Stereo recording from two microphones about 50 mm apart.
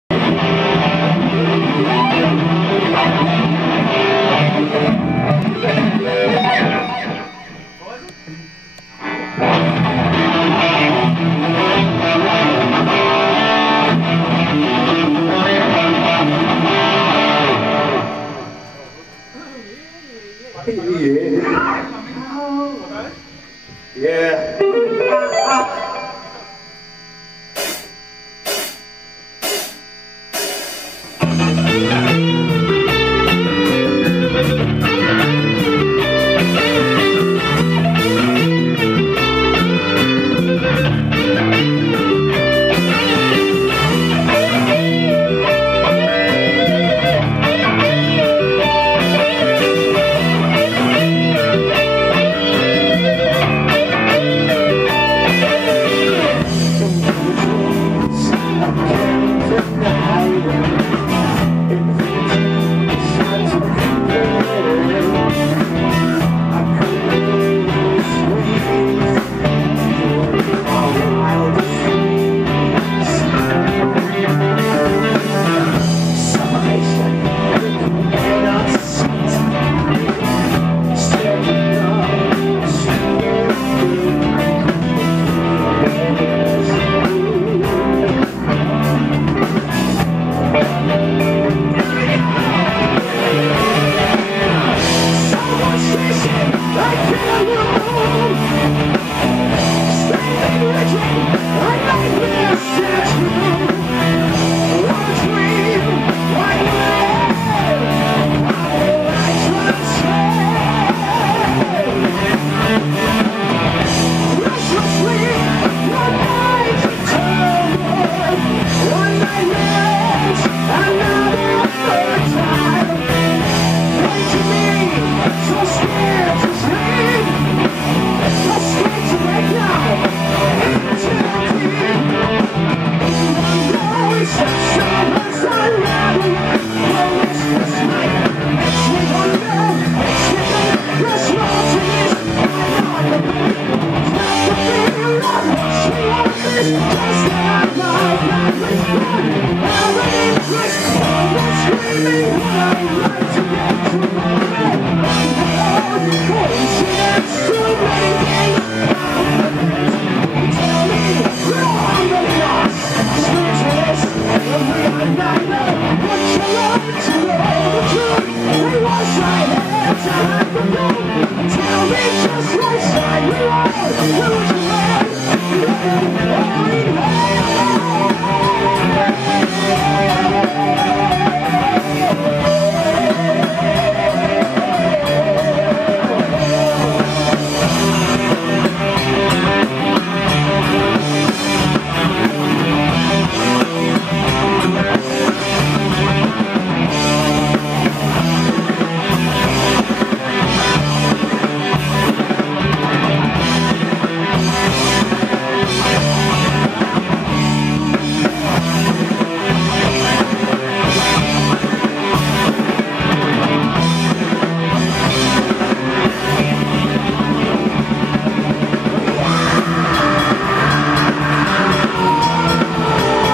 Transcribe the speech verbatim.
Yeah.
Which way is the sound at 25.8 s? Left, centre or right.
Centre.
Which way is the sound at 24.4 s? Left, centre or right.
Left.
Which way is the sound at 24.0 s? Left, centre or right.
Centre.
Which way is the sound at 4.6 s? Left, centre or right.
Left.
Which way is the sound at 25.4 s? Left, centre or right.
Centre.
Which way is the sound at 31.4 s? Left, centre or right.
Centre.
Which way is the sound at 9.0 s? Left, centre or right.
Centre.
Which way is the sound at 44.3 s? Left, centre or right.
Left.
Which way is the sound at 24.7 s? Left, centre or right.
Left.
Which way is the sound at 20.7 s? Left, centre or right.
Centre.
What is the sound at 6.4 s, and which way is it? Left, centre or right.
Music, centre.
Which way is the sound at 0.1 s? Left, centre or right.
Centre.